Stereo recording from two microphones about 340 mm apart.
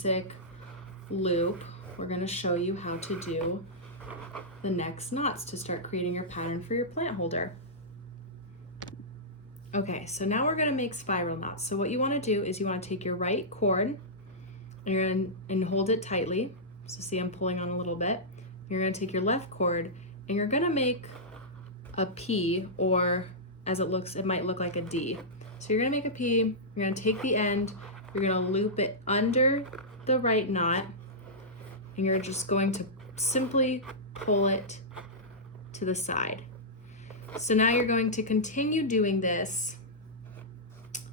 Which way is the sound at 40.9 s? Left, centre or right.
Left.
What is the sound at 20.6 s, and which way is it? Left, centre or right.
Speech, centre.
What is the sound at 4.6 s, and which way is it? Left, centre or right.
Speech, centre.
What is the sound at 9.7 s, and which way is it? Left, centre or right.
Speech, centre.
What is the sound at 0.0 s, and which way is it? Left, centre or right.
Speech, centre.